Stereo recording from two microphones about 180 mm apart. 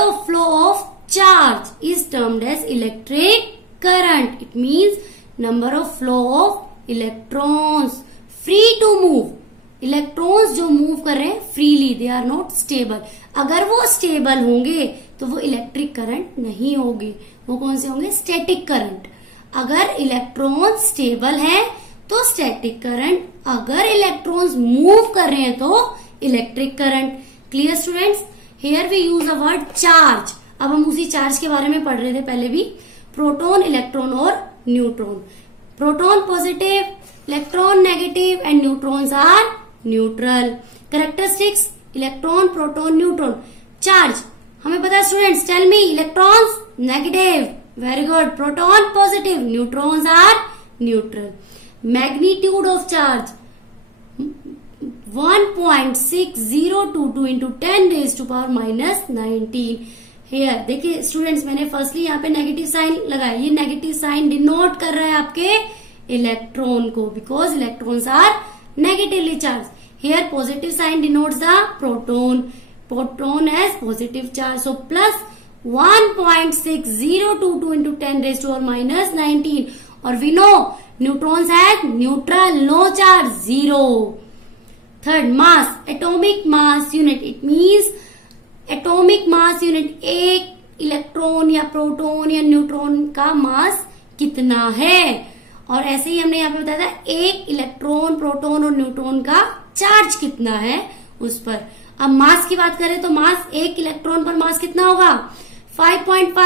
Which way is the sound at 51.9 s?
40° right (ahead or behind).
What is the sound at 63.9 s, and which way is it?
A woman's voice, 40° right (ahead or behind).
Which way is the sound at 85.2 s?
45° right (ahead or behind).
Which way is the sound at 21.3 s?
40° right (ahead or behind).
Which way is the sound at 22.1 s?
45° right (ahead or behind).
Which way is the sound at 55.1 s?
40° right (ahead or behind).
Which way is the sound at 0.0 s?
45° right (ahead or behind).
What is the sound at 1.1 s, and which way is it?
A woman's voice, 45° right (ahead or behind).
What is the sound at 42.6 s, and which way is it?
A woman's voice, 40° right (ahead or behind).